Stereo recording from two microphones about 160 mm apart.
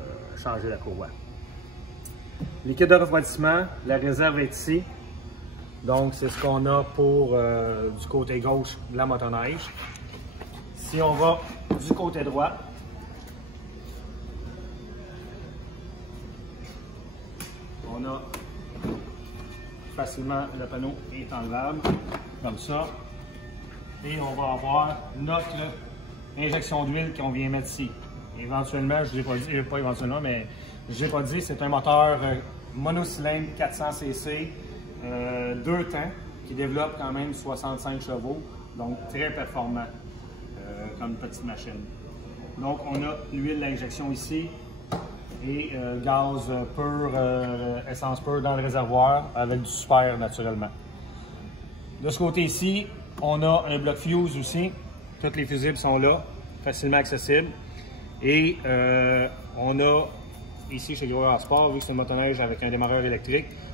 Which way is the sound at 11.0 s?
40° right (ahead or behind).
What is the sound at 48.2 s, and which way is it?
A man's voice, 20° left (ahead or behind).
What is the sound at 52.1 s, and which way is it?
A man's voice, 35° left (ahead or behind).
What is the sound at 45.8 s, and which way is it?
A man's voice, 25° left (ahead or behind).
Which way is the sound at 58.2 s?
90° left.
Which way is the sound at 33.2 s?
20° left (ahead or behind).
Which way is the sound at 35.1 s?
20° left (ahead or behind).